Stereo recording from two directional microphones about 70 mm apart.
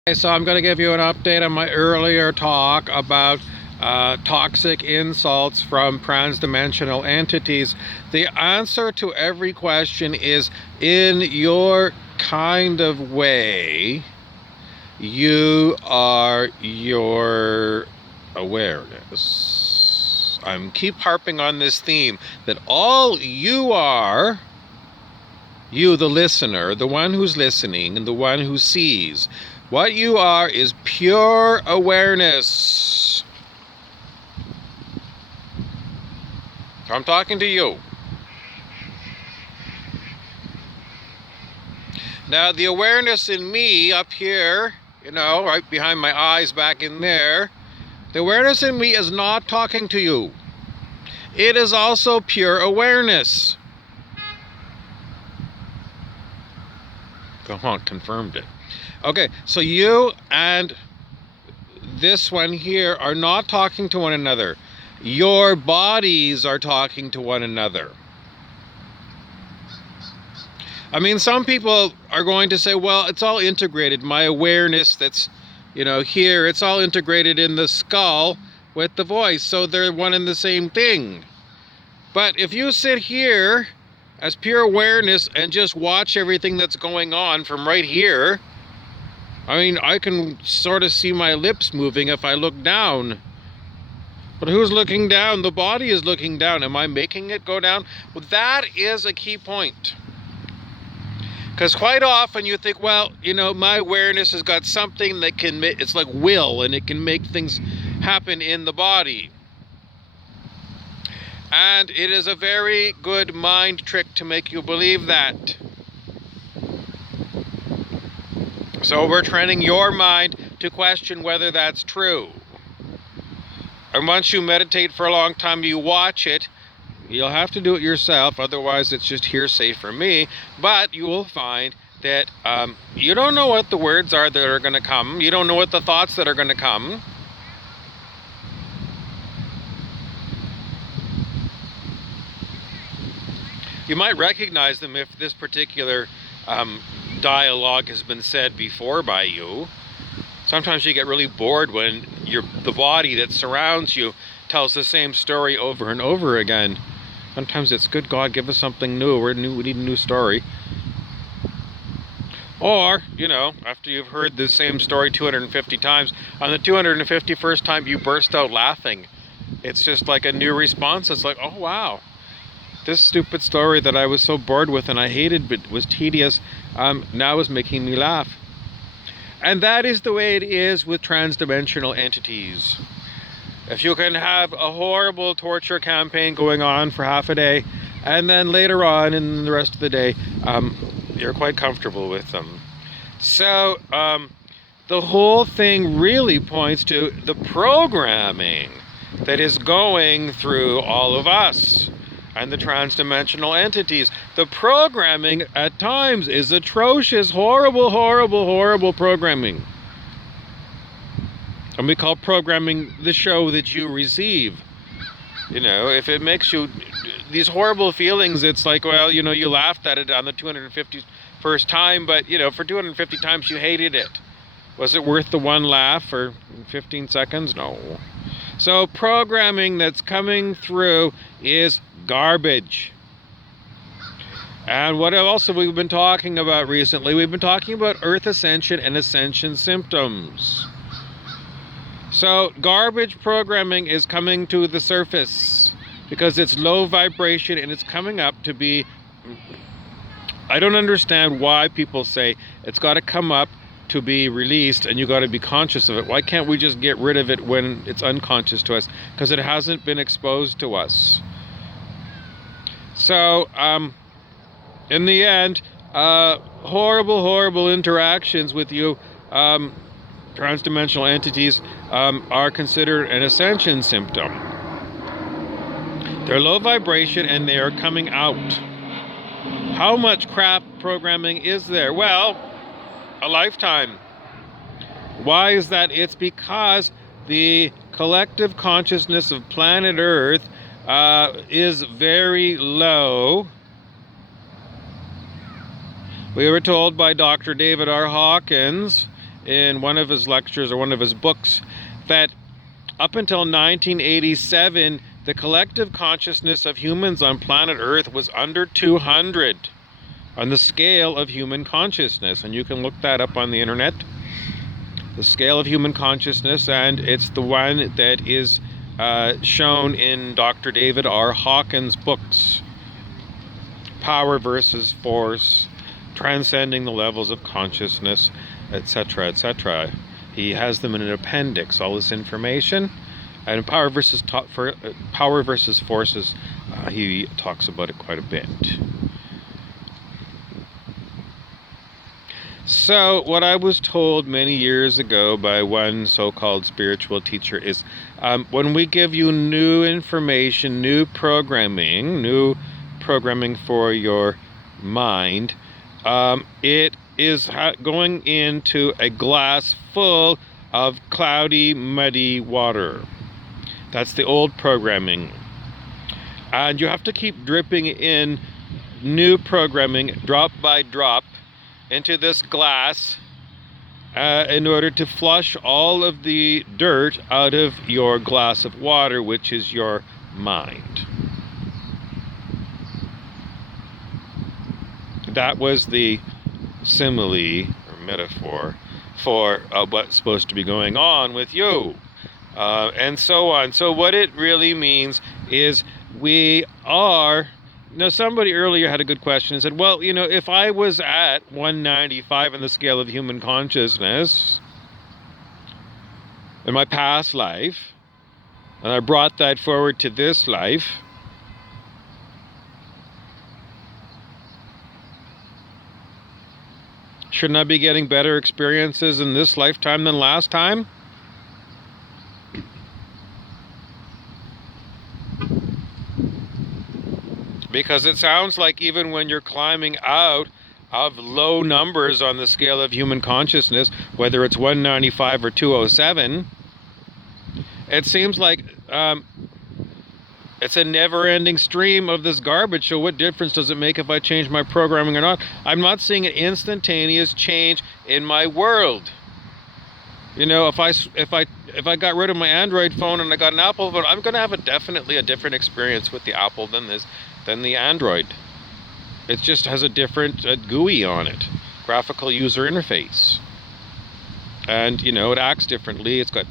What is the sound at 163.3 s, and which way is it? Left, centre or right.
Speech, right.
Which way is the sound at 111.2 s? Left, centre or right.
Centre.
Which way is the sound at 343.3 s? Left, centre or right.
Right.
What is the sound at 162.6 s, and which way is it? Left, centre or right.
Speech, right.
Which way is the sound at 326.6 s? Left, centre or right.
Right.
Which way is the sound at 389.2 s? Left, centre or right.
Right.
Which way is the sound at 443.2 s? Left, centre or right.
Right.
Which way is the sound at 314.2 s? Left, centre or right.
Right.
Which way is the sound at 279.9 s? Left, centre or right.
Right.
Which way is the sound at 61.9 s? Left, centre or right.
Centre.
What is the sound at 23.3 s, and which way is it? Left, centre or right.
Speech, centre.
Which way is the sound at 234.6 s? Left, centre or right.
Right.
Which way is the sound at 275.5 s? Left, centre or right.
Right.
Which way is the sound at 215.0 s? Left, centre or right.
Centre.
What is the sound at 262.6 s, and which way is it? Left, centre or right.
Speech, right.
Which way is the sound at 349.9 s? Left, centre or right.
Right.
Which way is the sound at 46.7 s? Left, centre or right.
Centre.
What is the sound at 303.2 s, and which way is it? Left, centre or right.
Speech, right.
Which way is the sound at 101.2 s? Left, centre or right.
Centre.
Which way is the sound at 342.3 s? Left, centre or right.
Right.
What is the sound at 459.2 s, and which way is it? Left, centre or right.
Speech, right.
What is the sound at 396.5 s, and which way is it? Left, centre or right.
Speech, right.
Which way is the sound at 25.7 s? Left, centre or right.
Centre.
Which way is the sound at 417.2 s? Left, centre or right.
Right.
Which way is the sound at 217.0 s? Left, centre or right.
Right.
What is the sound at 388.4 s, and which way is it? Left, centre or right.
Speech, centre.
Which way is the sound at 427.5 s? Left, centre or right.
Right.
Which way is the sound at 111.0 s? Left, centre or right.
Centre.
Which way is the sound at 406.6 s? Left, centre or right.
Right.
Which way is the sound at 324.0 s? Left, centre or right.
Right.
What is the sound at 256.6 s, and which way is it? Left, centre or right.
Speech, right.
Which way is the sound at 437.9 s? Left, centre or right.
Right.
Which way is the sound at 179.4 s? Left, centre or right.
Right.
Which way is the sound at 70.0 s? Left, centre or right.
Centre.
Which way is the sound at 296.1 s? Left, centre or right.
Right.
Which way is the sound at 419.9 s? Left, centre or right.
Right.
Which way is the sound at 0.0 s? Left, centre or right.
Right.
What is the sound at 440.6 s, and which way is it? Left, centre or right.
Speech, right.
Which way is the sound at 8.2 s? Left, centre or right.
Centre.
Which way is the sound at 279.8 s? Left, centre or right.
Right.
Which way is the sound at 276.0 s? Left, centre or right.
Right.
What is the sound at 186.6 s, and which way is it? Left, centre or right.
Speech, right.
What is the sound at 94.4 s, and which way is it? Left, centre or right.
Speech, centre.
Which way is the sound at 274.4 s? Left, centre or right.
Right.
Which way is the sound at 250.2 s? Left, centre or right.
Right.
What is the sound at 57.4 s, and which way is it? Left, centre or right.
Speech, centre.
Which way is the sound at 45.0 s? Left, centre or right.
Right.